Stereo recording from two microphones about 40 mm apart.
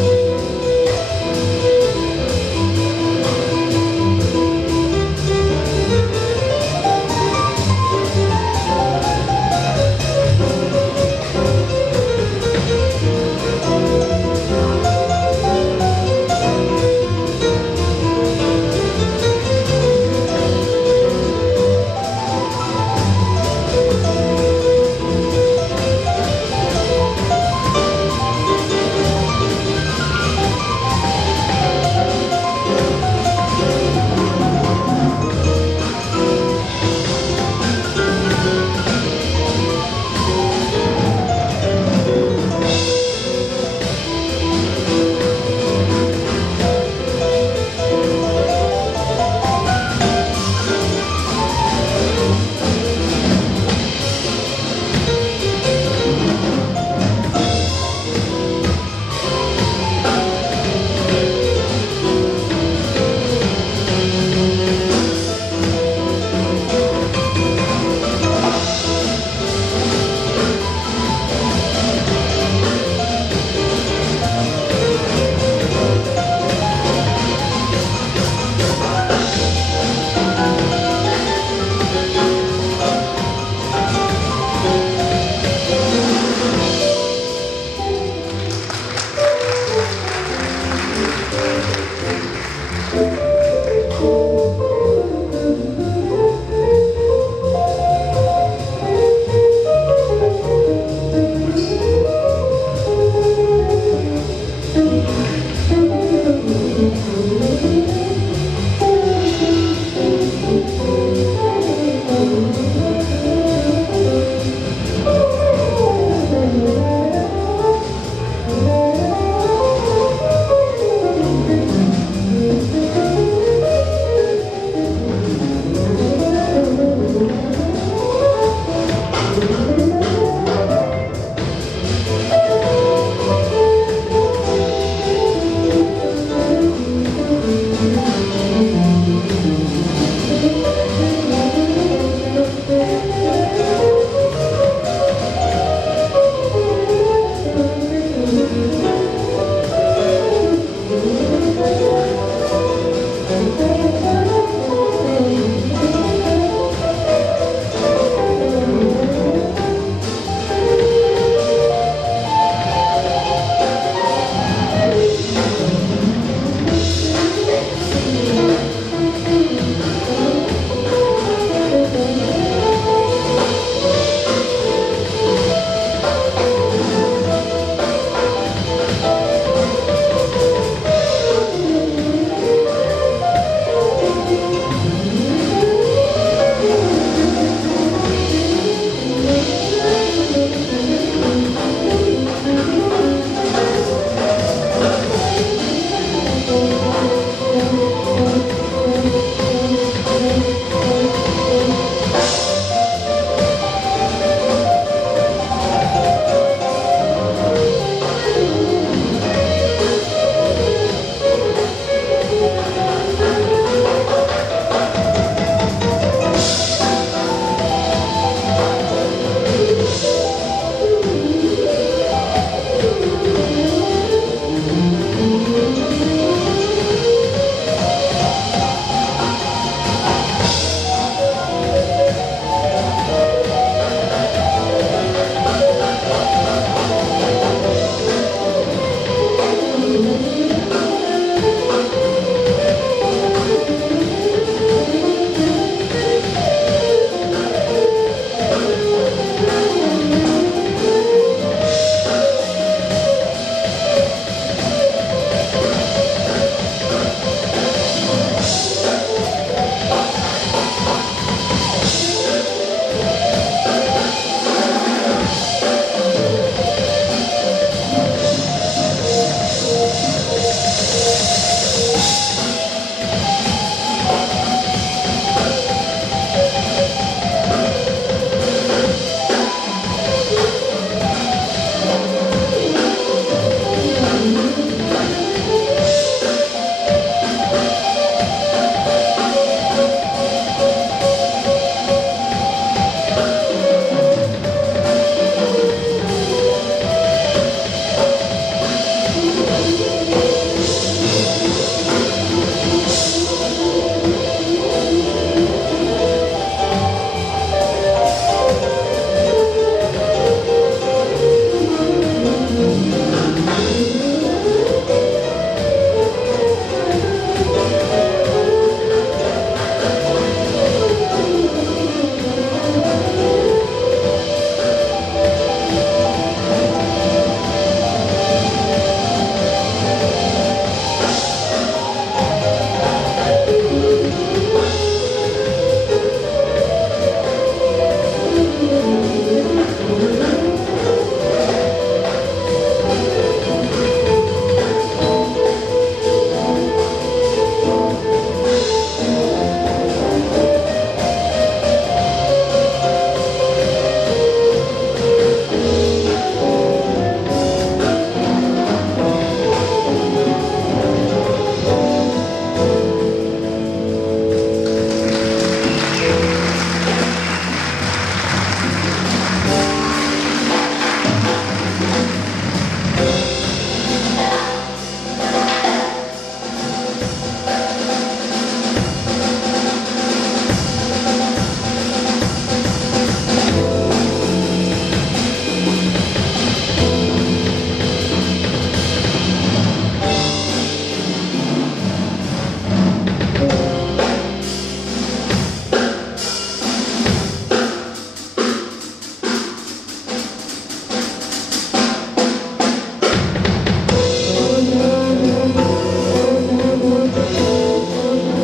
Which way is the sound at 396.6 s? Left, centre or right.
Centre.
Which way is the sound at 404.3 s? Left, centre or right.
Centre.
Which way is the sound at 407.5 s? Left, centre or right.
Centre.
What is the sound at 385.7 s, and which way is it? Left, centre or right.
Music, centre.